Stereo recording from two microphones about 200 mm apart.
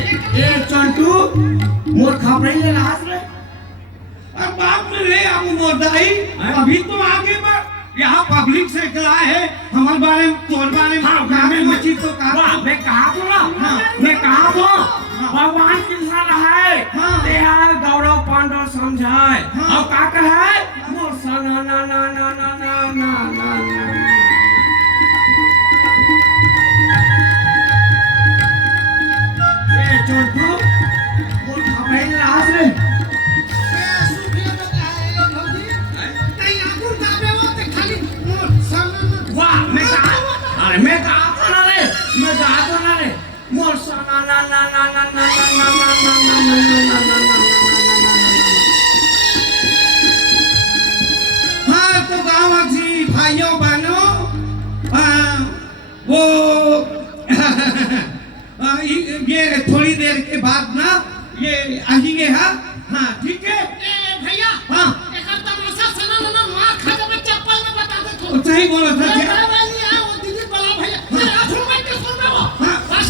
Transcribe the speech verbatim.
ए चंटू मोर खापड़ी ले लास रे अब बाप में ले अब मोर दाई अभी तो आगे बढ़ यहाँ पब्लिक से कहा है हमारे बारे में तोर बारे में हाँ मैं मच्छी तो कहा मैं कहा तो ना हाँ मैं कहा तो भगवान कृष्ण है हाँ तेरा गौरव पांडव समझाए और क्या कहे मोर सना ना ना ना ना ना ना ना ये चोटू मोर खापड़ी लास रे मैं कहा तो ना रे मैं कहा तो ना रे मोर सना ना ना ना ना ना ना ना ना ना ना ना हाँ तो गाँव जी भाइयों बहनों वो ये थोड़ी देर के बाद ना ये आएंगे हाँ हाँ ठीक है भैया हाँ एक तमाशा सना ना मार खा जब चप्पल में बता दे तो सही बोला था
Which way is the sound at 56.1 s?
70° left (ahead or behind).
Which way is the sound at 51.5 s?
70° left (ahead or behind).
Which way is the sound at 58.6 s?
70° left (ahead or behind).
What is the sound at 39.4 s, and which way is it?
Music, 70° left (ahead or behind).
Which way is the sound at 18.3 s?
75° left (ahead or behind).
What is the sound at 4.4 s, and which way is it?
Speech, 70° left (ahead or behind).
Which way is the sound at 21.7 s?
75° left (ahead or behind).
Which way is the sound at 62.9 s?
70° left (ahead or behind).